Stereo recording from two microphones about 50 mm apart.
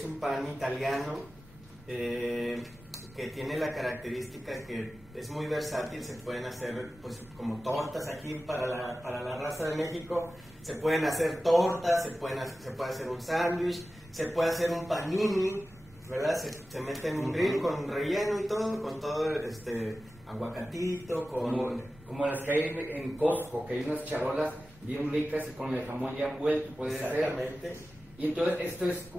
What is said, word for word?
Es un pan italiano eh, que tiene la característica que es muy versátil. Se pueden hacer pues como tortas aquí para la, para la raza de México. Se pueden hacer tortas, se, pueden, se puede hacer un sándwich, se puede hacer un panini, ¿verdad? Se, se mete en un grill con relleno y todo, con todo este aguacatito, con... Como, como las que hay en, en Costco, que hay unas charolas bien ricas con el jamón ya envuelto, puede ser. Exactamente. Y entonces esto es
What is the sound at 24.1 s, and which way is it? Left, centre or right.
A man's voice, right.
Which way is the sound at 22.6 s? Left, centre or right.
Right.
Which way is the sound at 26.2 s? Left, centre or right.
Centre.